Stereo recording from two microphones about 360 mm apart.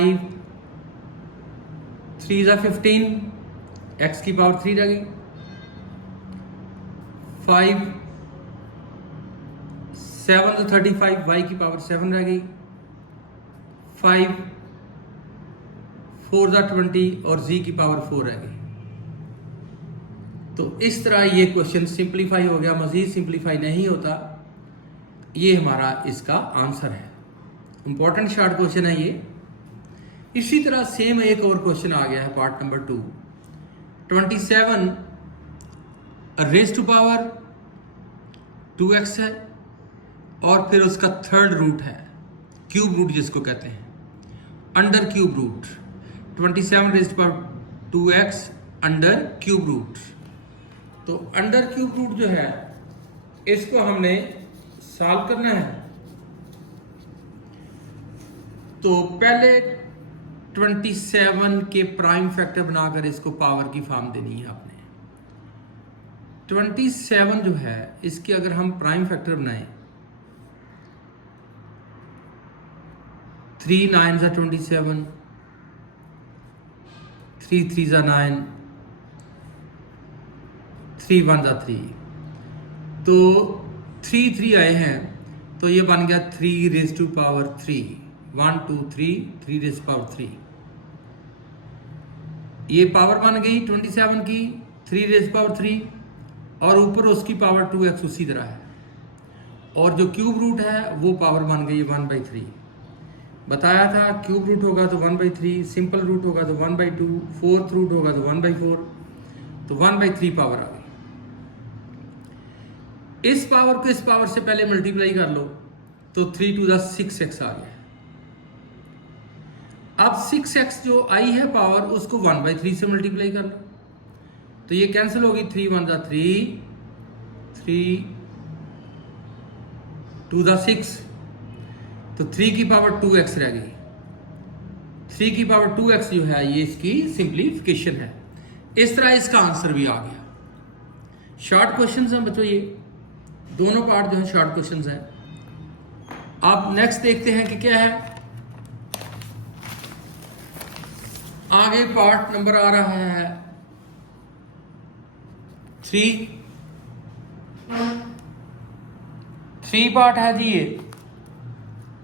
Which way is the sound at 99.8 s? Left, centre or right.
Right.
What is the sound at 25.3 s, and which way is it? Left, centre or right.
A man's voice, right.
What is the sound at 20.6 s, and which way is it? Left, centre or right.
A man's voice, right.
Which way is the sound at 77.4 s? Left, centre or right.
Right.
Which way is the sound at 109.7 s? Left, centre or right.
Right.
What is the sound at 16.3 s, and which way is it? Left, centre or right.
A man's voice, right.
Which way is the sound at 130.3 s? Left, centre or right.
Right.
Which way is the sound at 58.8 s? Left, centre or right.
Right.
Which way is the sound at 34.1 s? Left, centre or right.
Right.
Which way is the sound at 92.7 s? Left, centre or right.
Right.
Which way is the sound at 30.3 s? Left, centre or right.
Right.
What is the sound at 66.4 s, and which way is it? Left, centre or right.
A woman's voice, right.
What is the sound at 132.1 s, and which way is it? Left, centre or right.
A woman's voice, right.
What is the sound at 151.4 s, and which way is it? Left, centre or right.
A man's voice, right.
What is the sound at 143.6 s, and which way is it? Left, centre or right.
A man's voice, right.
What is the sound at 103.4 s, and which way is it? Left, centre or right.
A man's voice, right.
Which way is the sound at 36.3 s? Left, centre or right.
Right.